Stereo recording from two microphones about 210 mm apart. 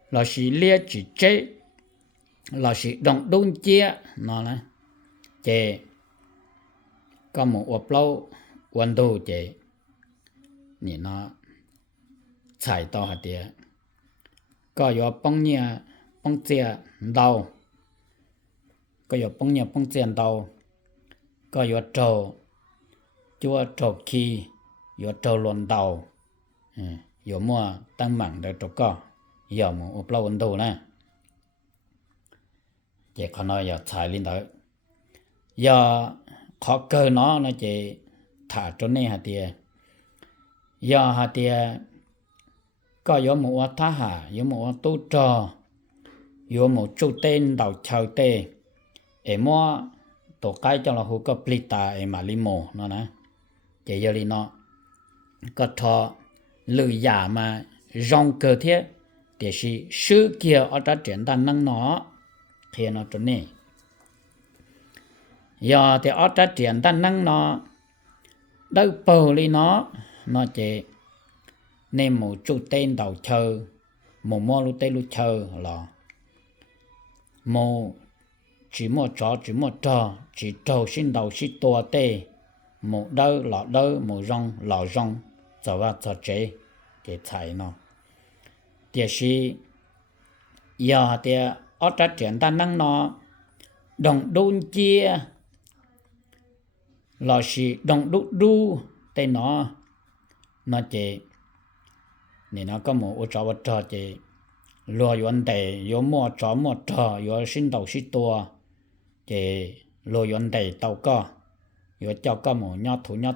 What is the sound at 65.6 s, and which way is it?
Speech, 40° left (ahead or behind).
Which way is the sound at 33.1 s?
35° left (ahead or behind).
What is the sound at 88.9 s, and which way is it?
Speech, 35° left (ahead or behind).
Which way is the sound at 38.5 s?
40° left (ahead or behind).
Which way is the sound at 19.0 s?
40° left (ahead or behind).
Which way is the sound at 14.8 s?
40° left (ahead or behind).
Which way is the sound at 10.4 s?
45° left (ahead or behind).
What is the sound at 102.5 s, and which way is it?
Speech, 40° left (ahead or behind).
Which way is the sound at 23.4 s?
40° left (ahead or behind).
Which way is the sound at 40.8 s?
40° left (ahead or behind).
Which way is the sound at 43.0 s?
35° left (ahead or behind).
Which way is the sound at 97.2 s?
40° left (ahead or behind).